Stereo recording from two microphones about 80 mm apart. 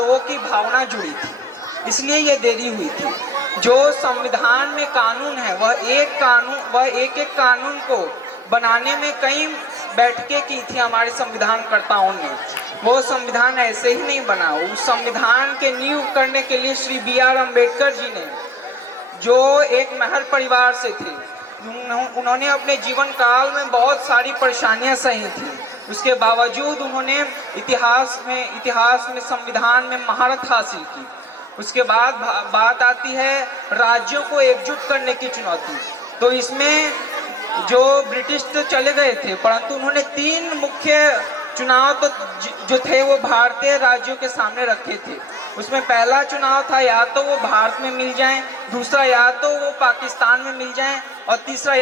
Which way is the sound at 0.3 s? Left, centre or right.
Right.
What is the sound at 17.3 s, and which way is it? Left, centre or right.
A man's voice, right.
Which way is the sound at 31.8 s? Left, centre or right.
Right.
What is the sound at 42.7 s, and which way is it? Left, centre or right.
Speech, right.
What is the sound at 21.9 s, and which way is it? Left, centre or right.
A man's voice, right.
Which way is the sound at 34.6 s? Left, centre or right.
Right.